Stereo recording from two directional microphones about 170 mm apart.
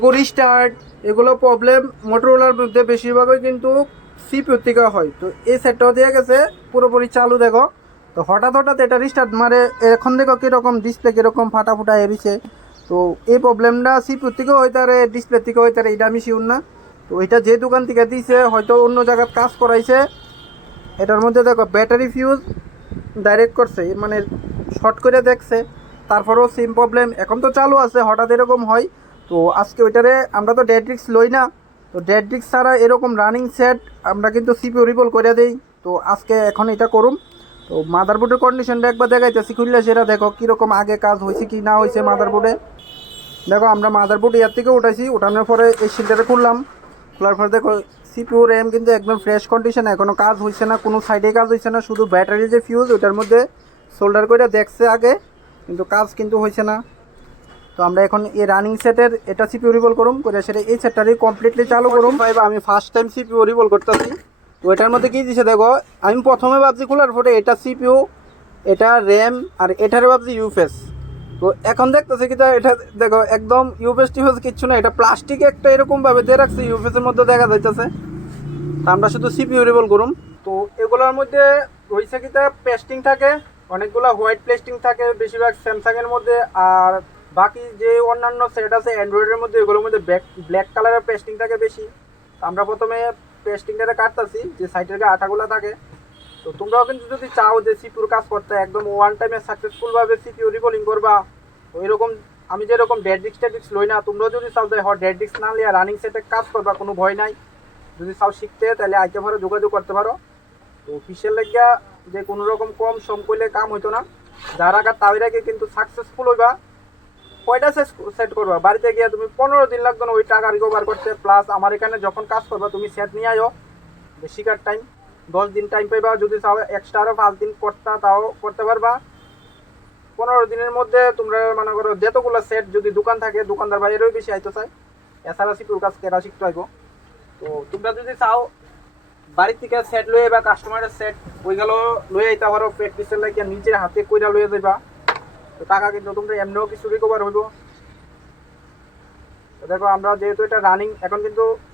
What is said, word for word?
Restart এগুলো problem মোটরোলার মধ্যে বেশিরভাগই কিন্তু সিপিইউ থেকে হয়। তো এই সেটটাও দিয়ে গেছে পুরোপুরি চালু দেখো। তো হঠাৎ হঠাৎ এটা রিস্টার্ট মারে, এখন দেখো কীরকম ডিসপ্লে কীরকম ফাটা ফুটা এরিছে। তো এই প্রবলেমটা সিপিইউ থেকেও হইতে পারে, ডিসপ্লে থেকে হইতে পারে, এটা আমি শিওর না। তো এটা যে দোকান থেকে দিয়েছে হয়তো অন্য জায়গায় কাজ করাইছে। এটার মধ্যে দেখো ব্যাটারি ফিউজ ডাইরেক্ট করছে, মানে শর্ট করে দেখছে, তারপরেও সেম প্রবলেম। এখন তো চালু আছে, হঠাৎ এরকম হয়। তো আজকে ওইটারে আমরা তো ডেড রিস্ক লই না, তো ডেড রিস্ক ছাড়া এরকম রানিং সেট আমরা কিন্তু সিপিইউ রিপল করে দিই। তো আজকে এখন এটা করুম। তো মাদারবোর্ডের কন্ডিশনটা একবার দেখাইতেছি খুললে, সেটা দেখো কীরকম আগে কাজ হয়েছে কি না হয়েছে মাদারবোর্ডে। দেখো আমরা মাদারবোর্ড ইয়ার থেকে উঠাইছি, উঠানোর পরে এই শিলটারে খুললাম, খোলার পরে দেখো সিপিইউ র্যাম কিন্তু একদম ফ্রেশ কন্ডিশনে, এখনও কাজ হয়েছে না, কোনো সাইডে কাজ হয়েছে না, শুধু ব্যাটারি যে ফিউজ ওইটার মধ্যে সোল্ডার করে দেখছে আগে, কিন্তু কাজ কিন্তু হয়েছে না। তো আমরা এখন এই রানিং সেটের এটা সিপিইউ রিপল করুম, করে সেটা এই সেটটারই কমপ্লিটলি চালু করুম। আমি ফার্স্ট টাইম সিপিইউ রিপল করতেছি। তো এটার মধ্যে কী দিছে দেখো, আমি প্রথমে ভাবছি খোলার পরে এটা সিপিইউ, এটা র্যাম, আর এটারে ভাবছি ইউপিএস। তো এখন দেখতেছি কি এটা দেখো একদম ইউপিএস টিউপিএস কিচ্ছু না, এটা প্লাস্টিক একটা এরকমভাবে দিয়ে রাখছে, ইউপিএসের মধ্যে দেখা যাইতেছে। তো আমরা শুধু সিপিইউ রিপল করুম। তো এগুলোর মধ্যে রয়েছে কি পেস্টিং থাকে, অনেকগুলো হোয়াইট পেস্টিং থাকে বেশিরভাগ স্যামসাংয়ের মধ্যে, আর বাকি যে অন্যান্য সেট আছে অ্যান্ড্রয়েডের মধ্যে এগুলোর মধ্যে ব্ল্যাক ব্ল্যাক কালারের পেস্টিং থাকে বেশি। আমরা প্রথমে পেস্টিংটাতে কাটতেছি যে সাইডের যে আঠাগুলো থাকে। তো তোমরাও কিন্তু যদি চাও যে সিপিইউর কাজ করতে একদম ওয়ান টাইমে সাকসেসফুলভাবে সিপিইউ রিপলিং করবা, তো এরকম আমি যেরকম ডেড ডিস্ক টেড ডিস্ক লই না, তোমরাও যদি চাও যে হয় ডেড ডিস্ক না লিয়া রানিং সেটে কাজ করবা, কোনো ভয় নাই। যদি চাও শিখতে তাহলে আইতে পারো, যোগাযোগ করতে পারো। তো অফিসের লেগিয়া যে কোনো রকম কম সম করলে কাম হইতো না, যার আগে তাদের আগে কিন্তু সাকসেসফুল হইবা। কয়টা সেট করবা, বাড়িতে গিয়ে তুমি পনেরো দিন লাগতো না ওই টাকা রিকভার করতে, প্লাস আমার এখানে যখন কাজ করবা তুমি সেট নিয়ে আয়ো, বেশিকার টাইম দশ দিন টাইম পাইবা, যদি চাও এক্সট্রা আরও পাঁচ দিন করতা তাও করতে পারবা। পনেরো দিনের মধ্যে তোমরা মনে করো যতগুলো সেট যদি দোকান থাকে দোকানদার বাইরেও বেশি আইতে চায়, এছাড়া সিপিইউর কাজ কেরা শিখতে হইব। তো তোমরা যদি চাও বাড়ির থেকে সেট লয়ে বা কাস্টমারের সেট ওইগুলো লয়ে আইতে পারো, প্র্যাকটিসের লাগিয়ে নিজের হাতে কইরা লয়ে যাইবা। তো টাকা কিন্তু তোমরা এমনিও কিছু রিকভার হইব। তো দেখো আমরা যেহেতু এটা রানিং, এখন কিন্তু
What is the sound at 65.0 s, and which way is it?
A man's voice, 25° right (ahead or behind).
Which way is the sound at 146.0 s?
10° left (ahead or behind).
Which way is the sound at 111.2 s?
20° left (ahead or behind).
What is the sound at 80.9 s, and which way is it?
Speech, 15° left (ahead or behind).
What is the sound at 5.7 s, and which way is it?
Speech, 35° right (ahead or behind).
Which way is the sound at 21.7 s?
20° right (ahead or behind).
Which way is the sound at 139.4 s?
20° left (ahead or behind).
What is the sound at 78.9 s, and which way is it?
A man's voice, 25° right (ahead or behind).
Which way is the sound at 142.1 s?
10° left (ahead or behind).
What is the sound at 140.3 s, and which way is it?
Speech, 15° left (ahead or behind).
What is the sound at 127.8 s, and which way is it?
Speech, 15° left (ahead or behind).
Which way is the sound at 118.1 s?
15° left (ahead or behind).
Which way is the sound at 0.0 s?
20° right (ahead or behind).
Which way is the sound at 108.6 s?
15° left (ahead or behind).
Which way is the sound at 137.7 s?
Centre (ahead or behind).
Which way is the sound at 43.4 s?
30° right (ahead or behind).